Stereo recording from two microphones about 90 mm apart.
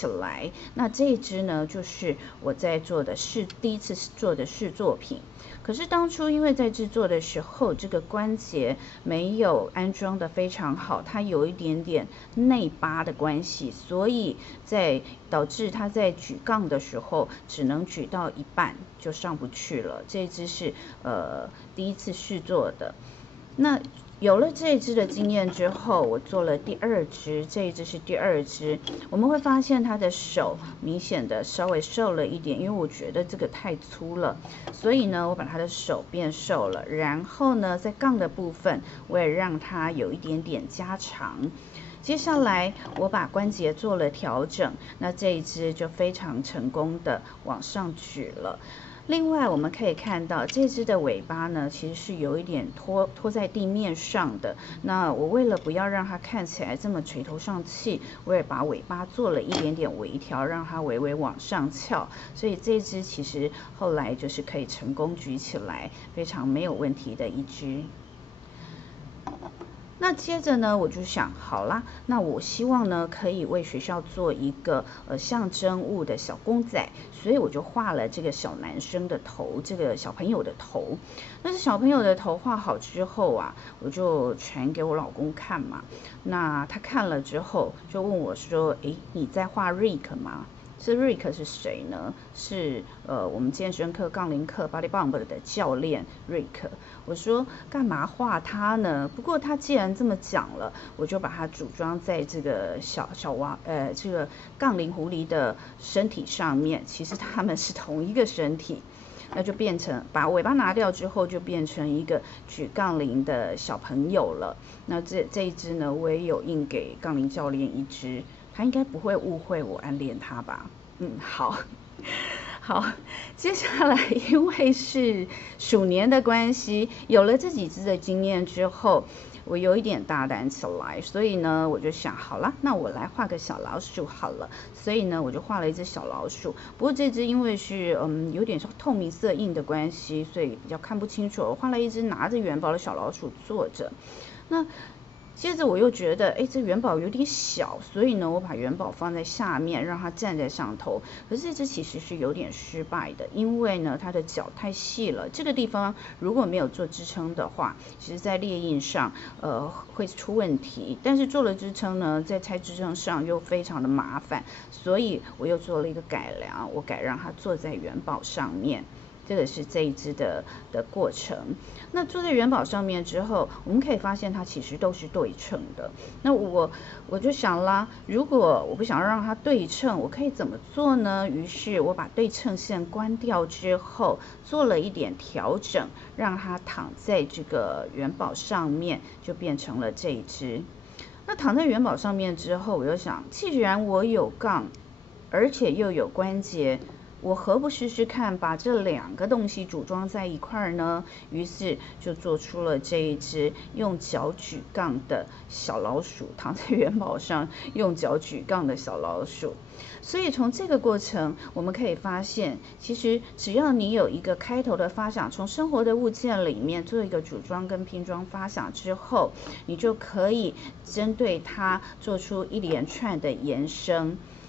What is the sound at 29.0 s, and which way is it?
Speech, 10° left (ahead or behind).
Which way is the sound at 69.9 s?
20° left (ahead or behind).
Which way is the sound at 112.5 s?
25° left (ahead or behind).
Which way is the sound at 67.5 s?
25° left (ahead or behind).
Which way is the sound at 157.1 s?
25° left (ahead or behind).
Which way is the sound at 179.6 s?
20° left (ahead or behind).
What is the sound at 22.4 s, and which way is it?
Speech, 20° left (ahead or behind).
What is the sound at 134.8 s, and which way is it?
A woman's voice, 25° left (ahead or behind).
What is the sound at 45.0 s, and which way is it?
A woman's voice, 20° left (ahead or behind).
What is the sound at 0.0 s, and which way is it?
A woman's voice, 25° left (ahead or behind).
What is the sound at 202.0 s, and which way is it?
A woman's voice, 20° left (ahead or behind).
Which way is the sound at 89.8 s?
20° left (ahead or behind).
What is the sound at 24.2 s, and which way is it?
Speech, 25° left (ahead or behind).